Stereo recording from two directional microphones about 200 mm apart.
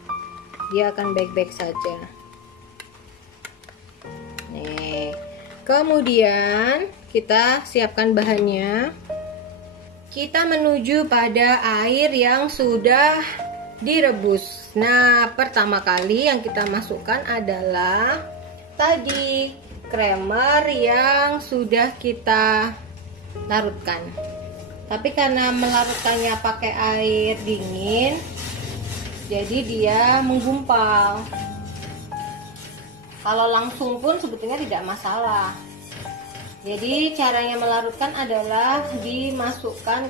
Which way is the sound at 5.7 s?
55° left (ahead or behind).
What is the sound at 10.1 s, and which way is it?
Speech, 50° right (ahead or behind).